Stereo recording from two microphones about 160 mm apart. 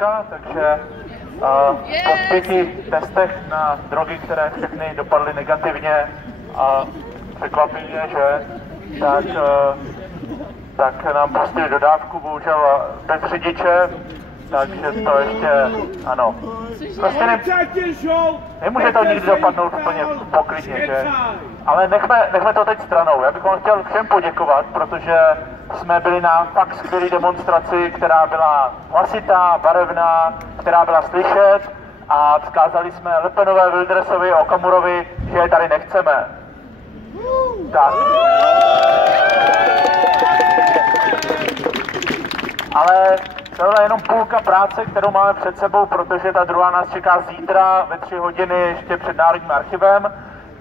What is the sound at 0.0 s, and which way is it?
A man's voice, 5° right (ahead or behind).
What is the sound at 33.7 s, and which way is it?
Speech, 5° right (ahead or behind).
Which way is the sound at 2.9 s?
5° right (ahead or behind).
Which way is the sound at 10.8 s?
5° right (ahead or behind).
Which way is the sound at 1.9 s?
60° left (ahead or behind).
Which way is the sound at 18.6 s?
5° right (ahead or behind).